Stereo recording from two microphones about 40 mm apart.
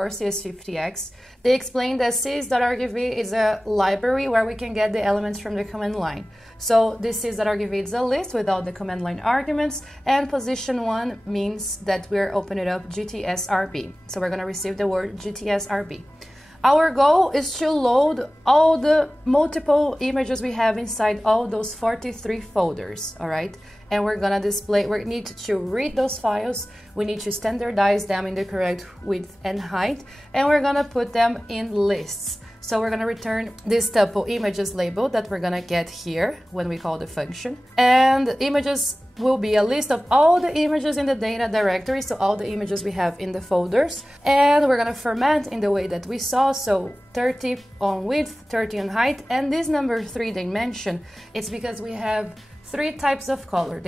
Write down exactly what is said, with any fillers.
C S fifty X. They explained that sys dot argv is a library where we can get the elements from the command line. So this sys dot argv is a list without the command line arguments, and position one means that we're opening up G T S R B. So we're going to receive the word G T S R B. Our goal is to load all the multiple images we have inside all those forty-three folders, all right? And we're gonna display, we need to read those files, we need to standardize them in the correct width and height, and we're gonna put them in lists. So we're gonna return this tuple images label that we're gonna get here when we call the function. And images will be a list of all the images in the data directory, so all the images we have in the folders. And we're gonna format in the way that we saw, so thirty on width, thirty on height. And this number three dimension, it's because we have three types of color.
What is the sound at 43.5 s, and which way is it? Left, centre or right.
A woman's voice, centre.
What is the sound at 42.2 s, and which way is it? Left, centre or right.
Speech, centre.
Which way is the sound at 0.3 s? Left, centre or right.
Centre.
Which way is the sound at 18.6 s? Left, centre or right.
Centre.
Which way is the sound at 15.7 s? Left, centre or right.
Centre.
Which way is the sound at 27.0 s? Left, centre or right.
Right.